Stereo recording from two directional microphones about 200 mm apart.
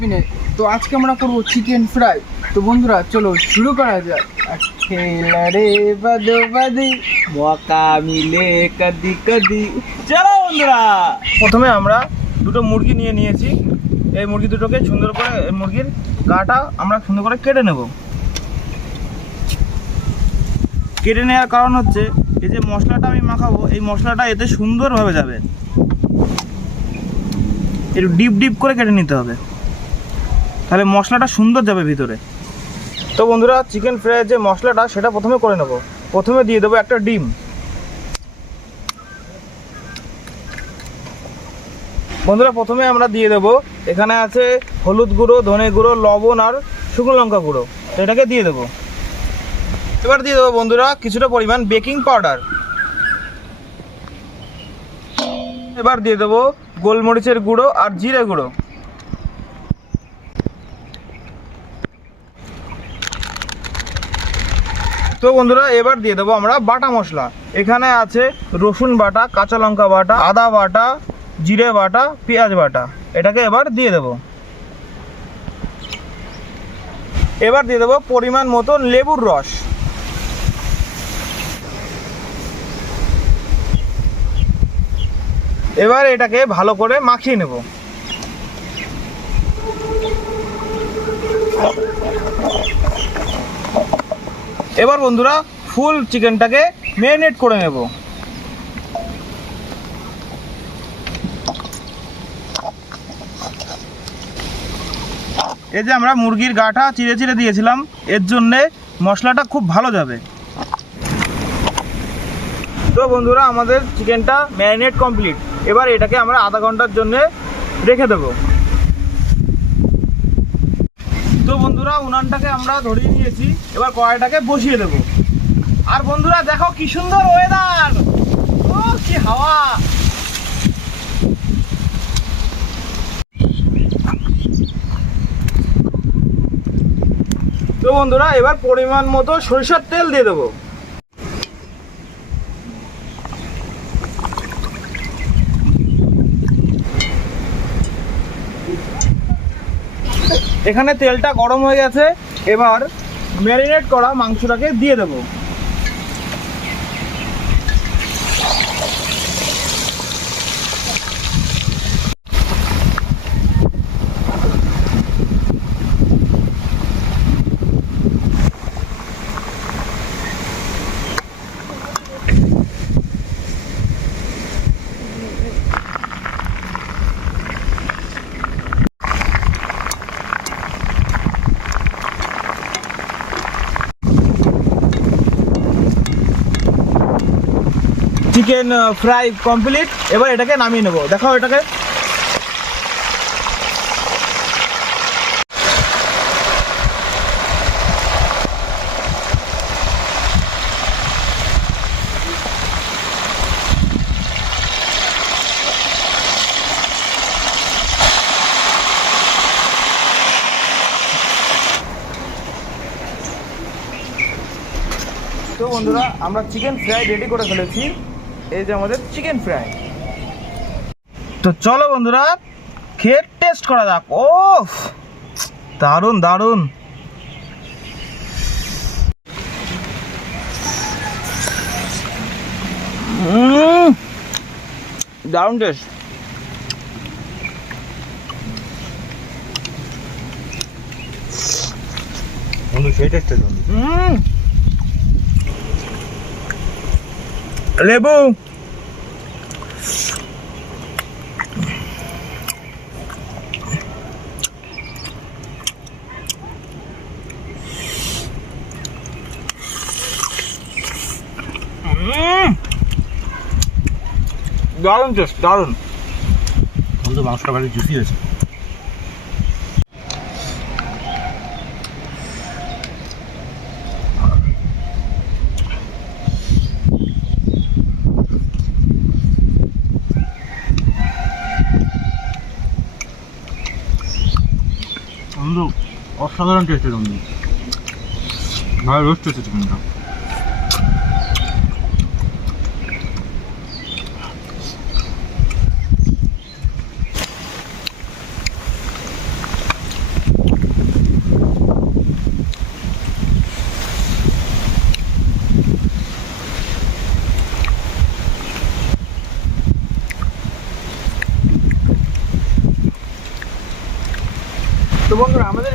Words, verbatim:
তো আজকে আমরা করবো চিকেন ফ্রাই। তো বন্ধুরা চলো শুরু করা যাক। খেলা রে বাদো বাদি মকা মিলে কদি কদি। চলো বন্ধুরা, প্রথমে আমরা দুটো মুরগি নিয়ে নিয়েছি। এই মুরগি দুটোকে সুন্দর করে মুরগির গাটা আমরা সুন্দর করে কেটে নেব। কেটে নেওয়ার কারণ হচ্ছে এই যে মশলাটা আমি মাখাবো, এই মশলাটা এতে সুন্দরভাবে যাবে। একটু ডিপ ডিপ করে কেটে নিতে হবে, তাহলে মশলাটা সুন্দর যাবে ভিতরে। তো বন্ধুরা, চিকেন ফ্রাইয়ের যে মশলাটা সেটা প্রথমে করে নেব। প্রথমে দিয়ে দেবো একটা ডিম। বন্ধুরা প্রথমে আমরা দিয়ে দেবো, এখানে আছে হলুদ গুঁড়ো, ধনে গুঁড়ো, লবণ আর শুকনো লঙ্কা গুঁড়ো, এটাকে দিয়ে দেবো। এবার দিয়ে দেবো বন্ধুরা কিছুটা পরিমাণ বেকিং পাউডার। এবার দিয়ে দেবো গোলমরিচের গুঁড়ো আর জিরে গুঁড়ো। তো বন্ধুরা এবার দিয়ে দেবো আমরা বাটা মশলা। এখানে আছে রসুন বাটা, কাঁচা লঙ্কা বাটা, আদা বাটা, জিরে বাটা, পেঁয়াজ বাটা, এটাকে এবার দিয়ে দেবো। এবার দিয়ে দেবো পরিমাণ মতো লেবুর রস। এবার এটাকে ভালো করে মাখিয়ে নেব। এবার বন্ধুরা ফুল চিকেনটাকে ম্যারিনেট করে নেব। এই যে আমরা মুরগির গাটা চিড়ে চিড়ে দিয়েছিলাম, এর জন্যে মশলাটা খুব ভালো যাবে। তো বন্ধুরা আমাদের চিকেনটা ম্যারিনেট কমপ্লিট। এবার এটাকে আমরা আধা ঘন্টার জন্য রেখে দেব। তো বন্ধুরা উনানটাকে আমরা ধরিয়ে নিয়েছি, এবার কড়াইটাকে বসিয়ে দেব। আর বন্ধুরা দেখো কি সুন্দর ওয়েদার, ও কি হাওয়া। তো বন্ধুরা এবার পরিমাণ মতো সরিষার তেল দিয়ে দেবো। এখানে তেলটা গরম হয়ে গেছে, এবার ম্যারিনেট করা মাংসটাকে দিয়ে দেব। Chicken fry complete. এবার এটাকে নামিয়ে নেবো। দেখাও এটাকে। তো বন্ধুরা আমরা চিকেন ফ্রাই রেডি করে ফেলেছি। এই যে আমাদের চিকেন ফ্রাই। তো চলো বন্ধুরা খেয়ে টেস্ট করা যাক। ও দারুণ দারুণ। দারুণ টেস্ট। বন্ধু সেই টেস্টের জন্য লেবু দারুণ টেস্ট, দারুণ। বন্ধু মাংসটা ভালো জুসি আছে। বন্ধু অসাধারণ টেস্টের বন্ধু, ভালো রোস্ট হয়েছে চিকেনটা। তো বন্ধুরা আমাদের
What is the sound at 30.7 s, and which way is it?
Speech, 5° left (ahead or behind).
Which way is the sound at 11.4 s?
5° left (ahead or behind).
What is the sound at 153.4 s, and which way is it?
Speech, 20° left (ahead or behind).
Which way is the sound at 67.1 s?
10° left (ahead or behind).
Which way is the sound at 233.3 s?
5° left (ahead or behind).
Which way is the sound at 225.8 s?
15° left (ahead or behind).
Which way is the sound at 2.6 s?
20° left (ahead or behind).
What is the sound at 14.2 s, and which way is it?
Speech, 5° left (ahead or behind).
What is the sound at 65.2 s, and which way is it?
A man's voice, 20° left (ahead or behind).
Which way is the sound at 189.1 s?
5° left (ahead or behind).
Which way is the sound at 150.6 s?
5° left (ahead or behind).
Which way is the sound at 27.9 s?
5° left (ahead or behind).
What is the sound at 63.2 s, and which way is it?
Typing, 20° left (ahead or behind).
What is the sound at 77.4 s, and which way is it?
Speech, 10° left (ahead or behind).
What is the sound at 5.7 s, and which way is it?
Speech, 20° left (ahead or behind).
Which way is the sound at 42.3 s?
15° left (ahead or behind).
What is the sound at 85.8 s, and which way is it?
Speech, 5° left (ahead or behind).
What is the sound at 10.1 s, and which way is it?
Speech, 30° left (ahead or behind).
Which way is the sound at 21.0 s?
Centre (ahead or behind).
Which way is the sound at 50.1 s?
5° left (ahead or behind).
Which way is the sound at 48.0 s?
35° left (ahead or behind).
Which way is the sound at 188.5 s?
15° left (ahead or behind).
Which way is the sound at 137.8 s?
5° left (ahead or behind).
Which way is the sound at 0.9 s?
20° left (ahead or behind).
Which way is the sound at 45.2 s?
25° left (ahead or behind).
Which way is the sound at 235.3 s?
10° left (ahead or behind).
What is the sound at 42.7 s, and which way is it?
Speech, 30° left (ahead or behind).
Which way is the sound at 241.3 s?
15° left (ahead or behind).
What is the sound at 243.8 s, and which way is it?
A man's voice, 15° left (ahead or behind).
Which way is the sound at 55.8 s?
15° left (ahead or behind).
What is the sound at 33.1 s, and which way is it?
Speech, 5° left (ahead or behind).